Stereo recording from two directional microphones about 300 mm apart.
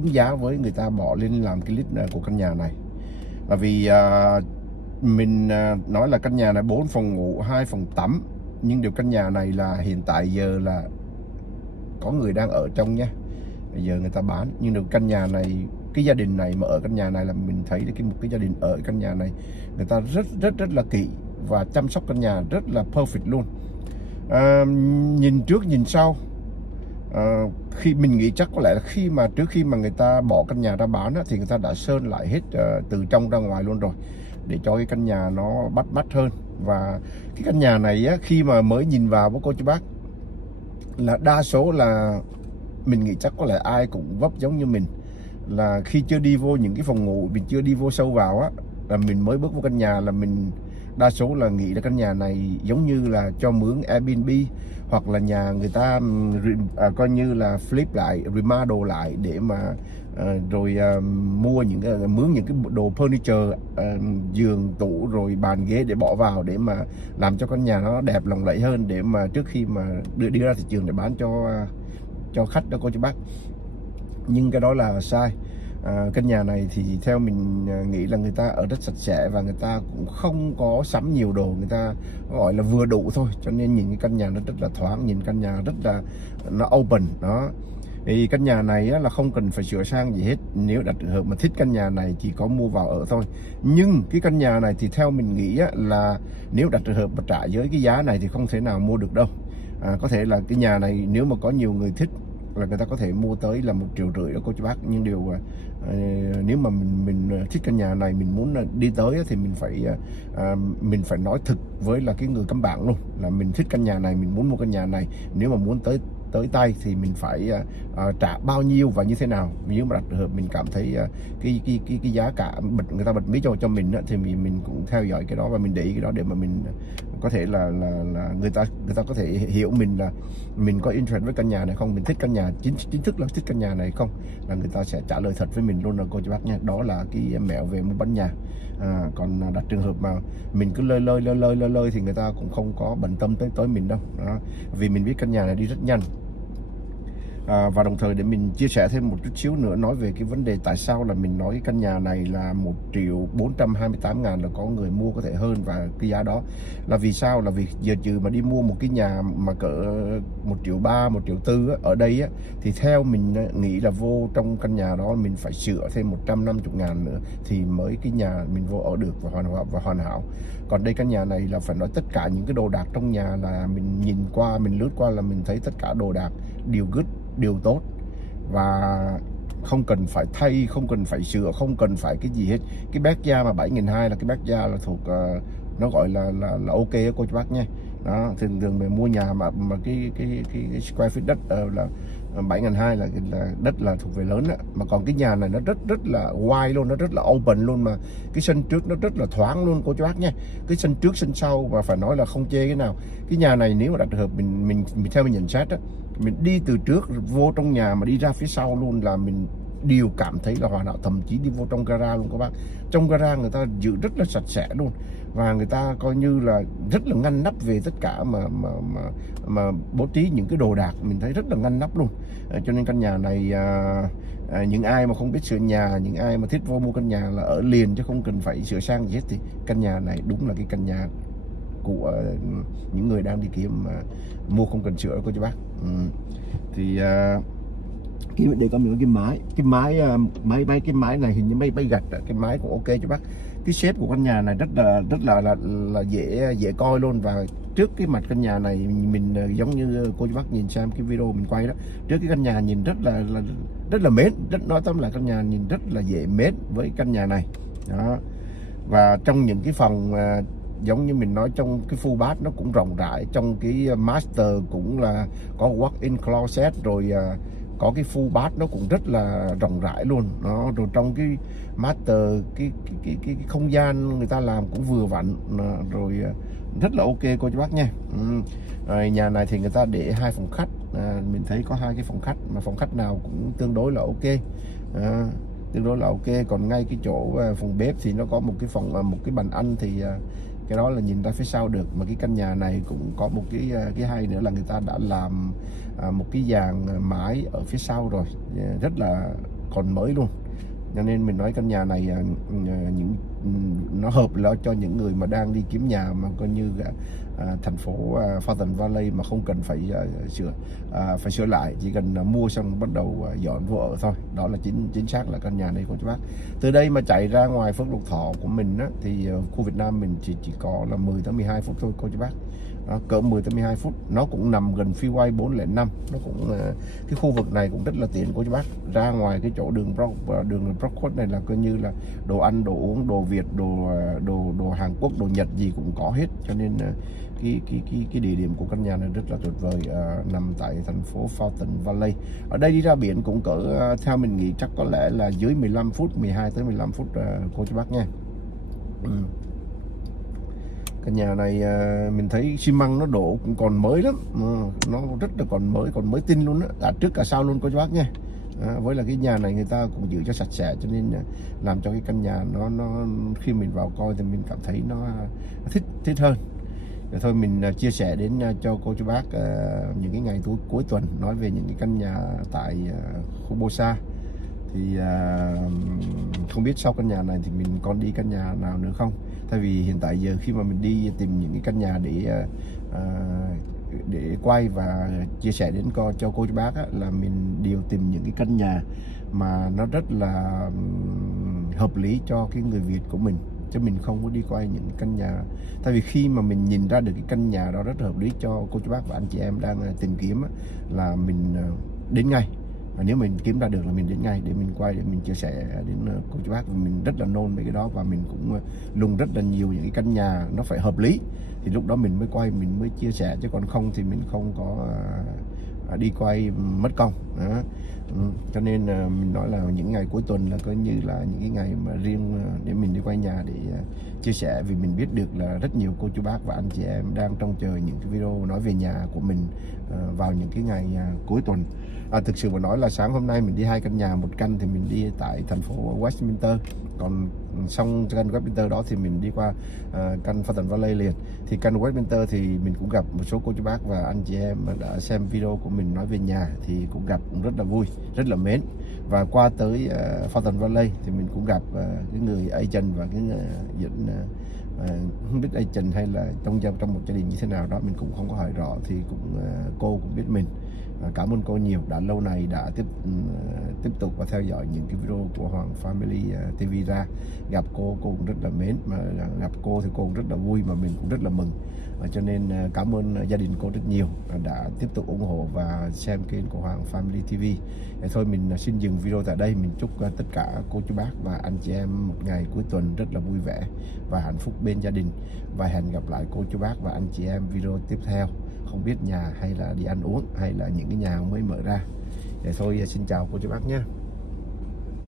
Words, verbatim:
giá với người ta bỏ lên làm cái list của căn nhà này. Là vì uh, mình uh, nói là căn nhà này bốn phòng ngủ, hai phòng tắm, nhưng điều căn nhà này là hiện tại giờ là có người đang ở trong nha. Bây giờ người ta bán, nhưng điều căn nhà này, cái gia đình này mà ở căn nhà này là mình thấy cái một cái gia đình ở căn nhà này người ta rất rất rất là kỹ và chăm sóc căn nhà rất là perfect luôn. À, nhìn trước nhìn sau, à, khi mình nghĩ chắc có lẽ là khi mà trước khi mà người ta bỏ căn nhà ra bán á, thì người ta đã sơn lại hết uh, từ trong ra ngoài luôn rồi, để cho cái căn nhà nó bắt mắt hơn. Và cái căn nhà này á, khi mà mới nhìn vào với cô chú bác là đa số là mình nghĩ chắc có lẽ ai cũng vấp giống như mình, là khi chưa đi vô những cái phòng ngủ, mình chưa đi vô sâu vào á, là mình mới bước vô căn nhà là mình đa số là nghĩ là căn nhà này giống như là cho mướn Airbnb, hoặc là nhà người ta à, coi như là flip lại, remodel lại để mà à, rồi à, mua những cái mướn những cái đồ furniture, à, giường, tủ rồi bàn ghế để bỏ vào để mà làm cho căn nhà nó đẹp lộng lẫy hơn, để mà trước khi mà đưa đi ra thị trường để bán cho cho khách đó cô chú bác. Nhưng cái đó là sai. À, căn nhà này thì theo mình nghĩ là người ta ở rất sạch sẽ, và người ta cũng không có sắm nhiều đồ, người ta gọi là vừa đủ thôi, cho nên nhìn cái căn nhà nó rất là thoáng, nhìn căn nhà rất là nó open đó. Thì căn nhà này á, là không cần phải sửa sang gì hết, nếu đặt trường hợp mà thích căn nhà này chỉ có mua vào ở thôi. Nhưng cái căn nhà này thì theo mình nghĩ á, là nếu đặt trường hợp mà trả với cái giá này thì không thể nào mua được đâu. À, có thể là cái nhà này nếu mà có nhiều người thích là người ta có thể mua tới là một triệu rưỡi đó cô chú bác. Nhưng điều uh, nếu mà mình mình thích căn nhà này, mình muốn đi tới thì mình phải uh, mình phải nói thực với là cái người cắm bảng luôn, là mình thích căn nhà này, mình muốn mua căn nhà này, nếu mà muốn tới tới tay thì mình phải uh, uh, trả bao nhiêu và như thế nào. Nếu mà đặt trường hợp mình cảm thấy uh, cái, cái cái cái giá cả bật người ta bật mí cho cho mình uh, thì mình mình cũng theo dõi cái đó và mình để ý cái đó để mà mình có thể là là là người ta người ta có thể hiểu mình là mình có interest với căn nhà này không, mình thích căn nhà chính chính thức là thích căn nhà này không, là người ta sẽ trả lời thật với mình luôn rồi cô chú bác nha. Đó là cái mẹo về mua bán nhà. À, còn đặt trường hợp mà mình cứ lơi lơi lơi lơi lơi lơi thì người ta cũng không có bận tâm tới tới mình đâu đó. Vì mình biết căn nhà này đi rất nhanh. À, và đồng thời để mình chia sẻ thêm một chút xíu nữa nói về cái vấn đề tại sao là mình nói cái căn nhà này là một triệu bốn trăm hai mươi tám ngàn là có người mua có thể hơn. Và cái giá đó là vì sao, là vì giờ trừ mà đi mua một cái nhà mà cỡ một triệu ba, một triệu tư á, ở đây á, thì theo mình nghĩ là vô trong căn nhà đó mình phải sửa thêm một trăm năm mươi ngàn nữa thì mới cái nhà mình vô ở được và hoàn, và hoàn hảo. Còn đây căn nhà này là phải nói tất cả những cái đồ đạc trong nhà là mình nhìn qua, mình lướt qua là mình thấy tất cả đồ đạc đều good, điều tốt, và không cần phải thay, không cần phải sửa, không cần phải cái gì hết. Cái backyard mà bảy nghìn hai trăm là cái backyard là thuộc uh, nó gọi là là, là ok đó cô chú bác nha. Đó, thường thường mình mua nhà mà mà cái cái cái, cái square feet đất uh, là bảy nghìn hai trăm là, là đất là thuộc về lớn đó. Mà còn cái nhà này nó rất rất là wide luôn, nó rất là open luôn, mà cái sân trước nó rất là thoáng luôn cô chú bác nha. Cái sân trước sân sau và phải nói là không chê cái nào. Cái nhà này nếu mà đặt trường hợp mình mình, mình theo mình nhận xét á, mình đi từ trước vô trong nhà mà đi ra phía sau luôn là mình đều cảm thấy là hoàn hảo. Thậm chí đi vô trong gara luôn các bác, trong gara người ta giữ rất là sạch sẽ luôn, và người ta coi như là rất là ngăn nắp về tất cả mà mà mà, mà bố trí những cái đồ đạc, mình thấy rất là ngăn nắp luôn. À, cho nên căn nhà này à, à, những ai mà không biết sửa nhà, những ai mà thích vô mua căn nhà là ở liền chứ không cần phải sửa sang gì hết, thì căn nhà này đúng là cái căn nhà của những người đang đi kiếm mà mua không cần sửa cô chú bác. Ừ. Thì uh, cái để có những cái mái, cái mái uh, máy bay cái mái này hình như máy bay gạch, cái mái cũng ok chú bác. Cái shape của căn nhà này rất là rất là là, là dễ dễ coi luôn. Và trước cái mặt căn nhà này mình, mình giống như cô chú bác nhìn xem cái video mình quay đó, trước cái căn nhà nhìn rất là, là rất là mến, rất nói tóm lại căn nhà nhìn rất là dễ mến với căn nhà này. Đó. Và trong những cái phần uh, giống như mình nói, trong cái full bath nó cũng rộng rãi, trong cái master cũng là có walk-in closet, rồi uh, có cái full bath nó cũng rất là rộng rãi luôn. Đó. Rồi trong cái master cái cái, cái cái cái không gian người ta làm cũng vừa vặn, uh, rồi uh, rất là ok cô chú bác nha. Ừ. Rồi nhà này thì người ta để hai phòng khách, à, mình thấy có hai cái phòng khách mà phòng khách nào cũng tương đối là ok, à, tương đối là ok. Còn ngay cái chỗ uh, phòng bếp thì nó có một cái phòng uh, một cái bàn ăn, thì uh, cái đó là nhìn ra phía sau được. Mà cái căn nhà này cũng có một cái uh, cái hay nữa là người ta đã làm uh, một cái dàn mái ở phía sau rồi, uh, rất là còn mới luôn. Cho nên mình nói căn nhà này uh, những nó hợp là cho những người mà đang đi kiếm nhà mà coi như uh, thành phố uh, Fountain Valley mà không cần phải uh, sửa uh, phải sửa lại, chỉ cần uh, mua xong bắt đầu uh, dọn vô ở thôi. Đó là chính chính xác là căn nhà này của chú bác. Từ đây mà chạy ra ngoài Phước Lộc Thọ của mình á, thì uh, khu Việt Nam mình chỉ chỉ có là mười tới mười hai phút thôi cô chú bác. Đó, cỡ mười tới mười hai phút. Nó cũng nằm gần freeway bốn không năm. Nó cũng uh, cái khu vực này cũng rất là tiện cô chú bác. Ra ngoài cái chỗ đường Brock, đường Brockwood này là coi như là đồ ăn, đồ uống, đồ Việt, đồ đồ đồ Hàn Quốc, đồ Nhật gì cũng có hết. Cho nên uh, cái cái cái cái địa điểm của căn nhà này rất là tuyệt vời, uh, nằm tại thành phố Fountain Valley. Ở đây đi ra biển cũng cỡ uh, theo mình nghĩ chắc có lẽ là dưới mười lăm phút, mười hai tới mười lăm phút uh, cô chú bác nha. Ừ. Căn nhà này uh, mình thấy xi măng nó đổ cũng còn mới lắm, uh, nó rất là còn mới, còn mới tinh luôn á, cả trước cả sau luôn cô chú bác nha. À, với là cái nhà này người ta cũng giữ cho sạch sẽ, cho nên làm cho cái căn nhà nó nó khi mình vào coi thì mình cảm thấy nó, nó thích thích hơn. Rồi thôi mình uh, chia sẻ đến uh, cho cô chú bác uh, những cái ngày cuối, cuối tuần nói về những cái căn nhà tại uh, khu Bosa. Thì uh, không biết sau căn nhà này thì mình còn đi căn nhà nào nữa không? Tại vì hiện tại giờ khi mà mình đi tìm những cái căn nhà để uh, uh, để quay và chia sẻ đến co cho cô chú bác á, là mình đều tìm những cái căn nhà mà nó rất là um, hợp lý cho cái người Việt của mình, chứ mình không có đi quay những căn nhà. Tại vì khi mà mình nhìn ra được cái căn nhà đó rất hợp lý cho cô chú bác và anh chị em đang uh, tìm kiếm á, là mình uh, đến ngay. Và nếu mình kiếm ra được là mình đến ngay để mình quay, để mình chia sẻ đến uh, cô chú bác. Mình rất là nôn về cái đó, và mình cũng uh, lùng rất là nhiều những cái căn nhà nó phải hợp lý, thì lúc đó mình mới quay, mình mới chia sẻ, chứ còn không thì mình không có uh, đi quay mất công đó. Ừ. Cho nên uh, mình nói là những ngày cuối tuần là coi như là những cái ngày mà riêng uh, để mình đi quay nhà để uh, chia sẻ, vì mình biết được là rất nhiều cô chú bác và anh chị em đang trông chờ những cái video nói về nhà của mình uh, vào những cái ngày uh, cuối tuần. À, thực sự mà nói là sáng hôm nay mình đi hai căn nhà, một căn thì mình đi tại thành phố Westminster, còn xong căn Westminster đó thì mình đi qua uh, căn Fountain Valley liền. Thì căn Westminster thì mình cũng gặp một số cô chú bác và anh chị em mà đã xem video của mình nói về nhà, thì cũng gặp cũng rất là vui, rất là mến. Và qua tới uh, Fountain Valley thì mình cũng gặp uh, cái người agent và cái người dẫn uh, uh, không biết agent hay là trong trong một gia đình như thế nào đó mình cũng không có hỏi rõ, thì cũng uh, cô cũng biết mình. Cảm ơn cô nhiều đã lâu này đã tiếp uh, tiếp tục và theo dõi những cái video của Hoàng Family uh, ti vi ra. Gặp cô cô cũng rất là mến, mà gặp cô thì cô cũng rất là vui, mà mình cũng rất là mừng. uh, cho nên uh, cảm ơn uh, gia đình cô rất nhiều uh, đã tiếp tục ủng hộ và xem kênh của Hoàng Family ti vi. uh, Thôi mình uh, xin dừng video tại đây. Mình chúc uh, tất cả cô chú bác và anh chị em một ngày cuối tuần rất là vui vẻ và hạnh phúc bên gia đình, và hẹn gặp lại cô chú bác và anh chị em video tiếp theo, không biết nhà hay là đi ăn uống hay là những cái nhà mới mở ra. Để thôi xin chào cô chú bác nhé.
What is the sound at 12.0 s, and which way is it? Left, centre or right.
Speech, centre.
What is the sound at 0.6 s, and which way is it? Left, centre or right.
Speech, centre.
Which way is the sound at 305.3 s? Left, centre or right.
Centre.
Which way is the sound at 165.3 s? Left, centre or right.
Centre.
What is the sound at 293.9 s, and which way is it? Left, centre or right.
Speech, centre.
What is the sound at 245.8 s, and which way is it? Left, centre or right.
A man's voice, centre.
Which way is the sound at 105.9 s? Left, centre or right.
Centre.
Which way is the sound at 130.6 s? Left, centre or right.
Centre.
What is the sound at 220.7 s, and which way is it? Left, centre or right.
Speech, centre.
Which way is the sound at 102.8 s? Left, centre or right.
Centre.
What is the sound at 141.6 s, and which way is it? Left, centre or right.
Speech, centre.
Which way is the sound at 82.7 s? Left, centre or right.
Centre.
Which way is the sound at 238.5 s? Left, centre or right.
Right.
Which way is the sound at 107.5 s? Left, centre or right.
Centre.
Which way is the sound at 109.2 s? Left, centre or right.
Centre.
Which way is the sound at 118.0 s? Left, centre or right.
Centre.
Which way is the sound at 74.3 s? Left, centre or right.
Centre.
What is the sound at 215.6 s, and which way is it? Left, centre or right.
Speech, centre.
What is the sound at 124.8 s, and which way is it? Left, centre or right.
Speech, centre.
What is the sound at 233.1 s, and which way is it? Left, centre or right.
Speech, centre.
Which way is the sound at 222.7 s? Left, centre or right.
Centre.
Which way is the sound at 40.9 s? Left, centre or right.
Centre.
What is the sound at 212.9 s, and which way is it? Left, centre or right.
Speech, centre.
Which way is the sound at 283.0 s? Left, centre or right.
Centre.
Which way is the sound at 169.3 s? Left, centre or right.
Centre.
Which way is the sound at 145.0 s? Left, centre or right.
Centre.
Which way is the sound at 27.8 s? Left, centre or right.
Centre.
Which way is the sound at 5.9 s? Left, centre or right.
Centre.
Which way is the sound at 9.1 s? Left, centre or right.
Centre.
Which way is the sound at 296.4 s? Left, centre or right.
Centre.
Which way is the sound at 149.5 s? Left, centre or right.
Centre.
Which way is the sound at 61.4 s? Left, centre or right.
Centre.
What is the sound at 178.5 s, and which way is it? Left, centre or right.
Speech, centre.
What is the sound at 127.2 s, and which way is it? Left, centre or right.
Speech, centre.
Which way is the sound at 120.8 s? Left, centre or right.
Centre.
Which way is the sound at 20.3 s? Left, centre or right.
Centre.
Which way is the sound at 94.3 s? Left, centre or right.
Centre.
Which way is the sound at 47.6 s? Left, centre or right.
Centre.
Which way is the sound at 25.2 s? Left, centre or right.
Centre.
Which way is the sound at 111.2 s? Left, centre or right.
Centre.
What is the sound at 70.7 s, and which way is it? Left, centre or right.
Speech, centre.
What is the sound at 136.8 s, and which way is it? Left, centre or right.
Speech, centre.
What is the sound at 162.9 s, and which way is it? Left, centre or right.
Speech, centre.